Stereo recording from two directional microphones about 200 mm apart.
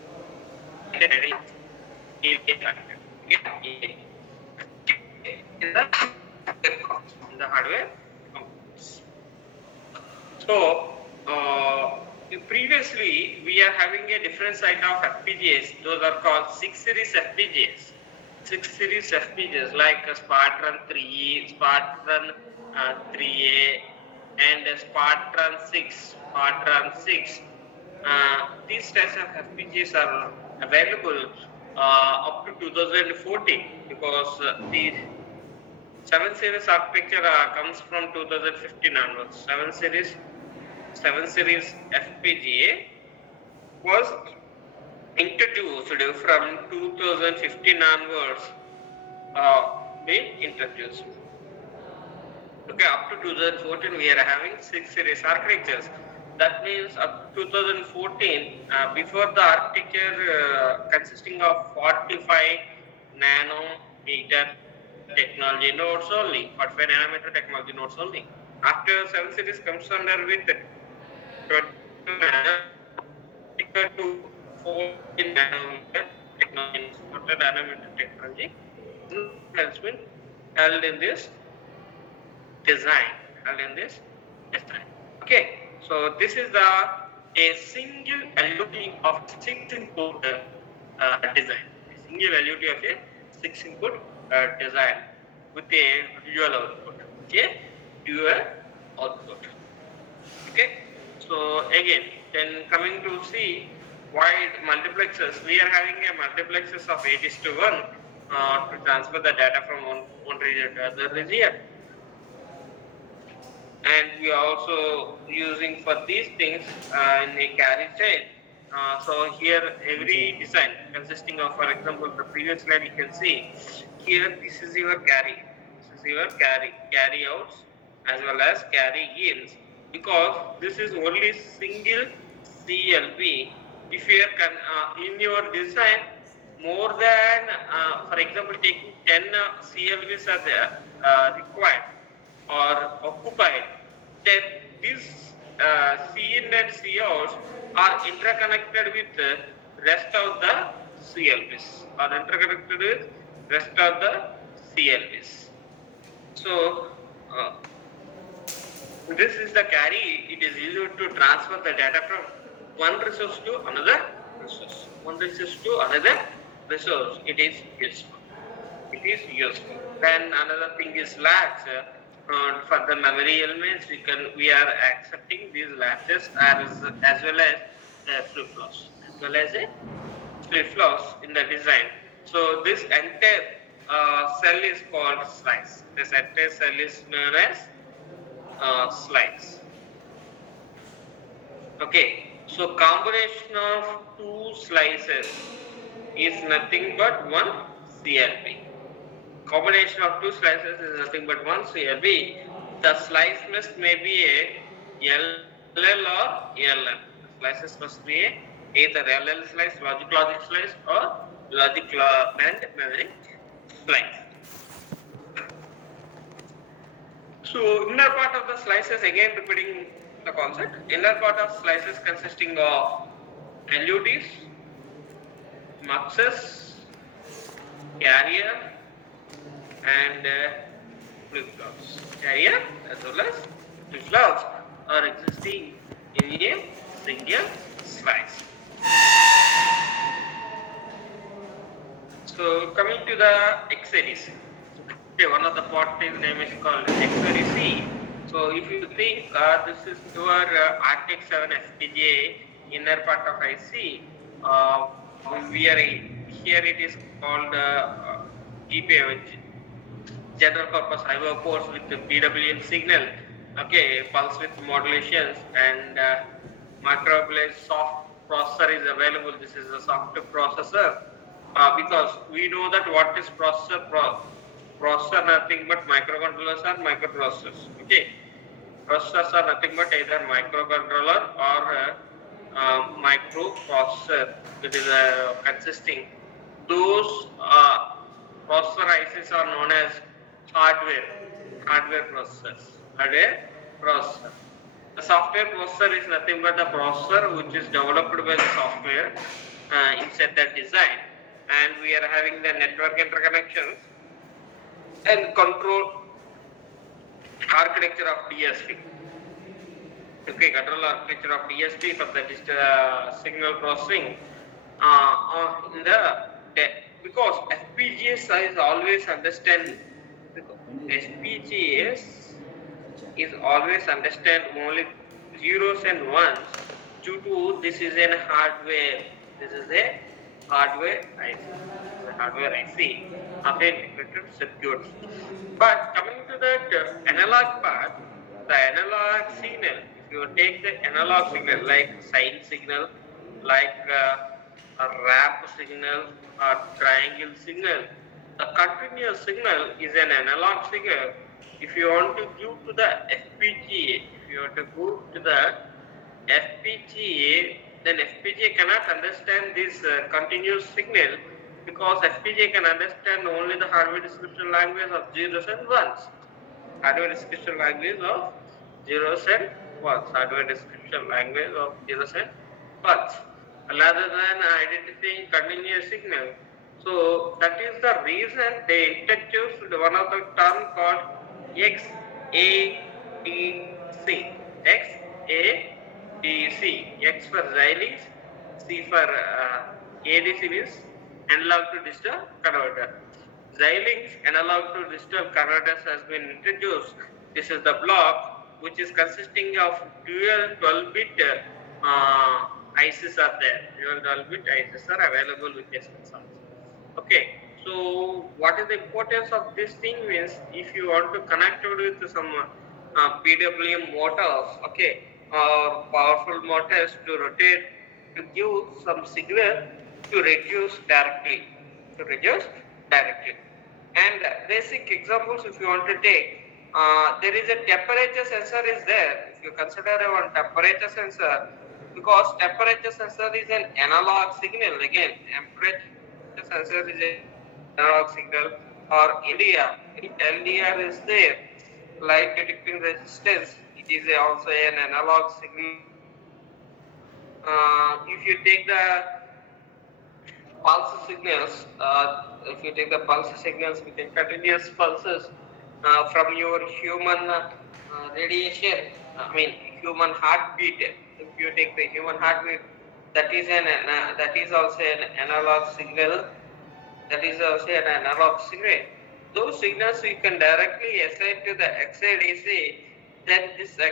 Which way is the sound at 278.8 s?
40° left (ahead or behind).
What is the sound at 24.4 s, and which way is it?
A man's voice, 45° left (ahead or behind).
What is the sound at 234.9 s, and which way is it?
A man's voice, 45° left (ahead or behind).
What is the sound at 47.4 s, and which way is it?
A man's voice, 45° left (ahead or behind).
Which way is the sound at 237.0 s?
40° left (ahead or behind).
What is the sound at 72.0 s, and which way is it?
Music, 45° left (ahead or behind).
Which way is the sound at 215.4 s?
45° left (ahead or behind).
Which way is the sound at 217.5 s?
45° left (ahead or behind).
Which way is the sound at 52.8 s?
45° left (ahead or behind).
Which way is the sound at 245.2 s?
45° left (ahead or behind).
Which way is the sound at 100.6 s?
45° left (ahead or behind).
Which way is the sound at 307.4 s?
45° left (ahead or behind).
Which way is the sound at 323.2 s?
45° left (ahead or behind).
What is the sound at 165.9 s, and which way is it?
A man's voice, 40° left (ahead or behind).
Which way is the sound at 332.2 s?
40° left (ahead or behind).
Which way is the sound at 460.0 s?
45° left (ahead or behind).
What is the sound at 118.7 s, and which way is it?
A man's voice, 45° left (ahead or behind).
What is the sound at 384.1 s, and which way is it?
A man's voice, 45° left (ahead or behind).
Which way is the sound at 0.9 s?
45° left (ahead or behind).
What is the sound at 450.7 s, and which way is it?
A man's voice, 45° left (ahead or behind).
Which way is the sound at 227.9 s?
40° left (ahead or behind).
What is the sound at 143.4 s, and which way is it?
A man's voice, 45° left (ahead or behind).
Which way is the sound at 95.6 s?
45° left (ahead or behind).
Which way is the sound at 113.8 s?
45° left (ahead or behind).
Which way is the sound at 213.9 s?
40° left (ahead or behind).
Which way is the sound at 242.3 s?
40° left (ahead or behind).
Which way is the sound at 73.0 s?
45° left (ahead or behind).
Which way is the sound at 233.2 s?
40° left (ahead or behind).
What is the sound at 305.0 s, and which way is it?
A man's voice, 45° left (ahead or behind).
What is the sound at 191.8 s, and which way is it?
A man's voice, 45° left (ahead or behind).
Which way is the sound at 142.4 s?
45° left (ahead or behind).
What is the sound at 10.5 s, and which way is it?
A man's voice, 45° left (ahead or behind).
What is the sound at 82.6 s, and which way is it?
A man's voice, 45° left (ahead or behind).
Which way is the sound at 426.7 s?
45° left (ahead or behind).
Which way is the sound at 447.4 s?
45° left (ahead or behind).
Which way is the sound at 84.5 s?
45° left (ahead or behind).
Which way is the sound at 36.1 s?
45° left (ahead or behind).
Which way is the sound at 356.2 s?
45° left (ahead or behind).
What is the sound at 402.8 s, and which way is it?
A man's voice, 45° left (ahead or behind).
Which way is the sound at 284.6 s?
40° left (ahead or behind).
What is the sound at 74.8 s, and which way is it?
Music, 45° left (ahead or behind).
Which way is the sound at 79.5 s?
45° left (ahead or behind).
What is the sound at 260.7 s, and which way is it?
A man's voice, 45° left (ahead or behind).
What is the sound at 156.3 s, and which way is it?
A man's voice, 45° left (ahead or behind).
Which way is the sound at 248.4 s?
45° left (ahead or behind).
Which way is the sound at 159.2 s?
45° left (ahead or behind).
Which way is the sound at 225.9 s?
40° left (ahead or behind).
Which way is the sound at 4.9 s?
45° left (ahead or behind).